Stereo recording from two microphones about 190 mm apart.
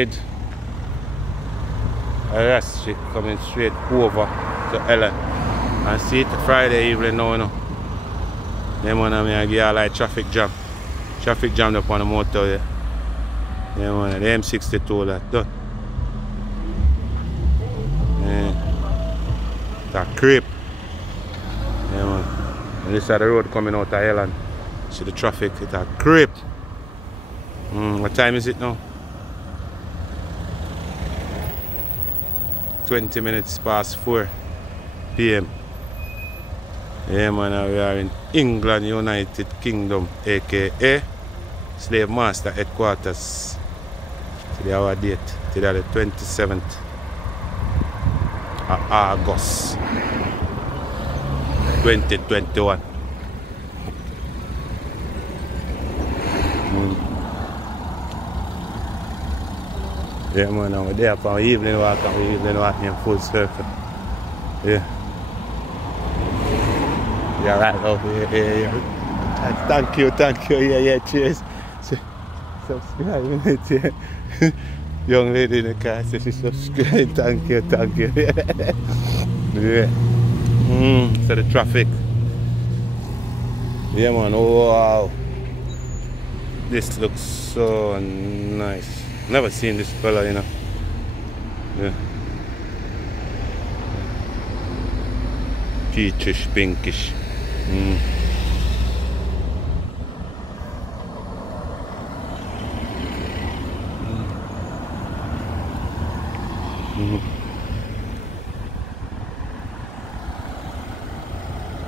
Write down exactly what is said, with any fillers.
The rest she coming straight over to Ella. And see it Friday evening now, you know. Them one of me I give her like traffic jam. Traffic jammed up on the motor there. Them one of the M sixty-two that done. Yeah. That creep. Yeah, man. And this is the road coming out of Ellen. See the traffic, it's a creep. Mm, what time is it now? twenty minutes past four P M Yeah, man, we are in England, United Kingdom, aka Slave Master Headquarters. Today our date, today the twenty-seventh of August twenty twenty-one. Mm. Yeah, man, we're there for an evening walk and we evening walk in full circle. Yeah. Yeah, right over here. Yeah, yeah. Thank you, thank you. Yeah, yeah, cheers. Subscribe, yeah. Young lady in the car says she subscribe. Thank you, thank you. Yeah. Mm, so the traffic. Yeah, man. Oh, wow. This looks so nice. Never seen this color, you know. Yeah. Peachish, pinkish. Mm. Mm. Mm.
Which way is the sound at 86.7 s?
Centre (ahead or behind).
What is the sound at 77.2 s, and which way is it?
Speech, 15° right (ahead or behind).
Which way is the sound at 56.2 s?
55° left (ahead or behind).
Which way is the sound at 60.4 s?
15° right (ahead or behind).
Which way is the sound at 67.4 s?
5° right (ahead or behind).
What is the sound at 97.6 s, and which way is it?
Vehicle, 50° left (ahead or behind).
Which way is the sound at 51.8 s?
5° left (ahead or behind).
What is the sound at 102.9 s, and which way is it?
Vehicle, 50° left (ahead or behind).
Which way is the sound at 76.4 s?
30° right (ahead or behind).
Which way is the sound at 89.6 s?
Centre (ahead or behind).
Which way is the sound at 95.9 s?
5° right (ahead or behind).